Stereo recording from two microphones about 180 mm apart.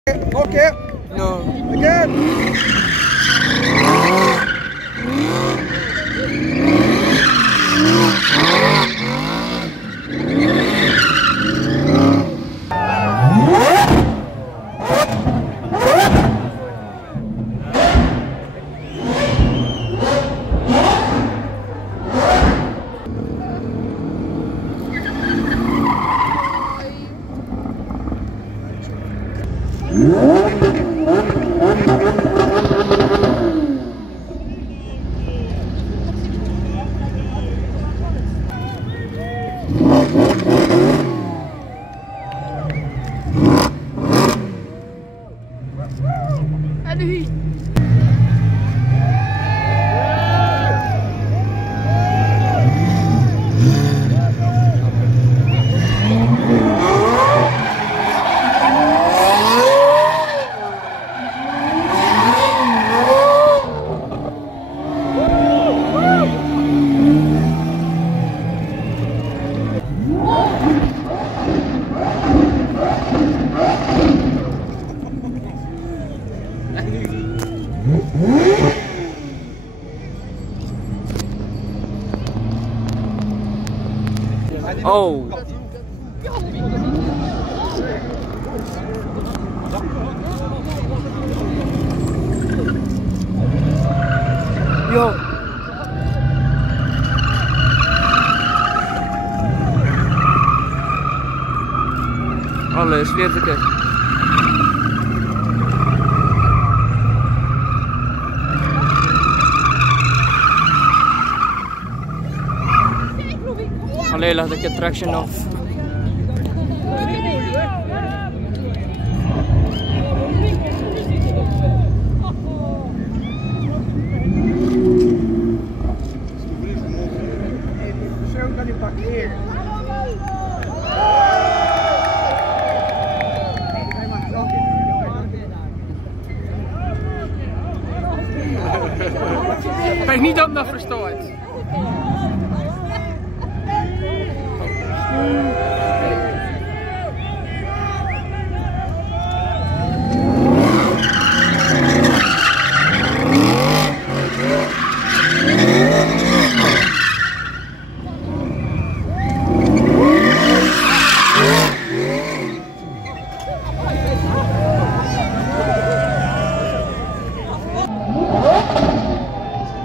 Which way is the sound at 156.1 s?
10° left (ahead or behind).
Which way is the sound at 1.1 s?
5° left (ahead or behind).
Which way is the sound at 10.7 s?
40° left (ahead or behind).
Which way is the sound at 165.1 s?
45° left (ahead or behind).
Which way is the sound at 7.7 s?
20° left (ahead or behind).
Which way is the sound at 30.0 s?
Centre (ahead or behind).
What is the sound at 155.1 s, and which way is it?
Vehicle, 10° left (ahead or behind).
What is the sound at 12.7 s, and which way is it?
Cat, 5° right (ahead or behind).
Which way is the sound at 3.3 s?
10° left (ahead or behind).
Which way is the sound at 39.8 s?
10° left (ahead or behind).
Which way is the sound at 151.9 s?
10° left (ahead or behind).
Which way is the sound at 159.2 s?
5° left (ahead or behind).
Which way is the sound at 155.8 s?
35° left (ahead or behind).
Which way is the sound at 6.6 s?
35° left (ahead or behind).